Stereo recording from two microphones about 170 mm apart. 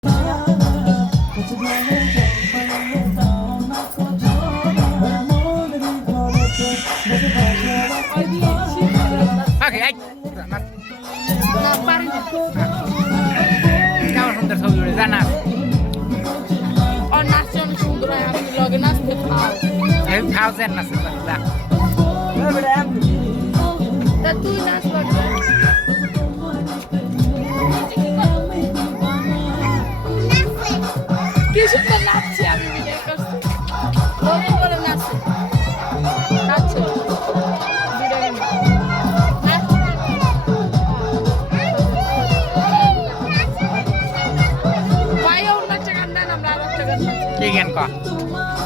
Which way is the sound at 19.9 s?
5° right (ahead or behind).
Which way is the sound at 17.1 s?
30° left (ahead or behind).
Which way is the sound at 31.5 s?
30° left (ahead or behind).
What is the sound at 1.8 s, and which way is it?
Music, 40° right (ahead or behind).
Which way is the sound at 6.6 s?
40° right (ahead or behind).